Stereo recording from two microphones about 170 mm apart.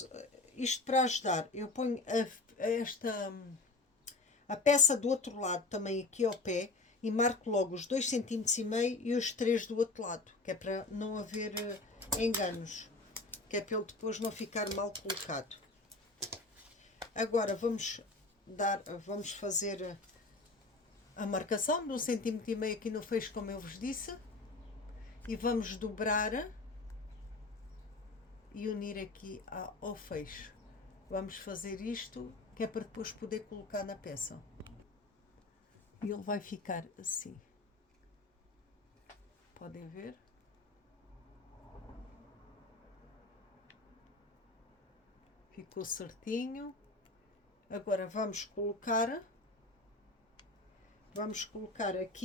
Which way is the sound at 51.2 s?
45° left (ahead or behind).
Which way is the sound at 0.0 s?
45° left (ahead or behind).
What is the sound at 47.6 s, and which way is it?
Speech, 55° left (ahead or behind).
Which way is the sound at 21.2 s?
50° left (ahead or behind).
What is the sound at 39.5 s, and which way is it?
Speech, 55° left (ahead or behind).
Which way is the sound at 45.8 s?
55° left (ahead or behind).